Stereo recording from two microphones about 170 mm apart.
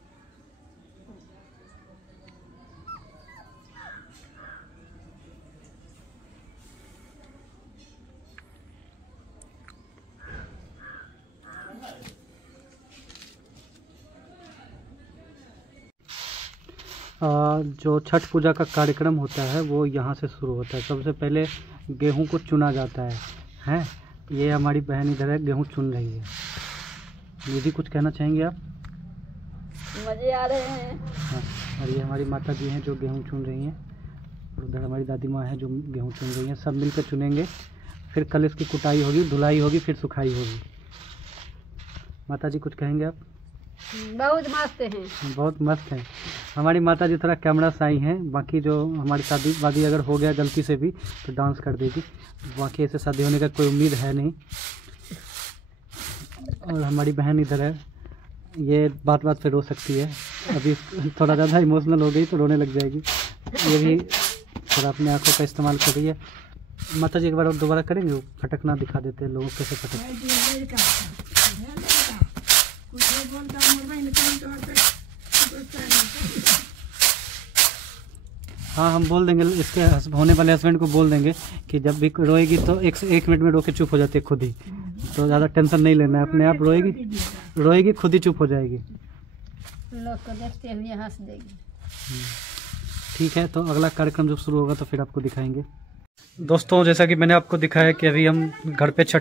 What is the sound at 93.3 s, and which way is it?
Speech, 30° right (ahead or behind).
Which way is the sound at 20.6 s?
40° right (ahead or behind).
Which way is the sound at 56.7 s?
30° right (ahead or behind).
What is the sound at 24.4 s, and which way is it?
Speech, 10° right (ahead or behind).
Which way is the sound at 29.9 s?
Centre (ahead or behind).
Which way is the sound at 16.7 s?
35° right (ahead or behind).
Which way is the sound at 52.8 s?
20° right (ahead or behind).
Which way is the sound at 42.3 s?
15° right (ahead or behind).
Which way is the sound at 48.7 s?
40° right (ahead or behind).